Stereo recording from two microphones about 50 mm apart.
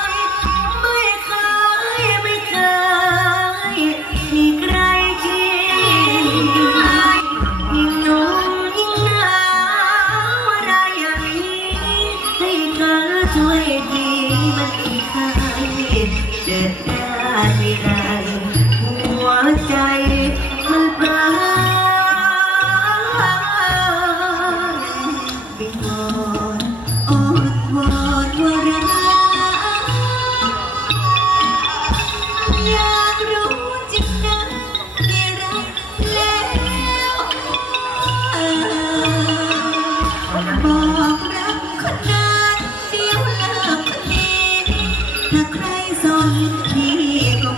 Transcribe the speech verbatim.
ไม่เคยไม่เคยมีใครคิดยิ่งนุ่มยิ่งหนาวอะไรอย่างนี้ให้เธอช่วยดีมันอีกครั้งเจ็บได้ไม่ได้หัวใจมันเปล่าวิงวอนอ้อนวอนว่ารักอยากรู้จริงนะที่รักแล้วบอกรักคนนั้นเดียวเลิกคนนี้ถ้าใครสนพี่ก็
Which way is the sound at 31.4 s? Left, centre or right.
Left.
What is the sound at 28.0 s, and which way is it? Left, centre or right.
Music, right.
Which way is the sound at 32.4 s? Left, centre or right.
Right.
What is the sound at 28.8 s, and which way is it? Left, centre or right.
Music, right.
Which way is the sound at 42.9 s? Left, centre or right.
Right.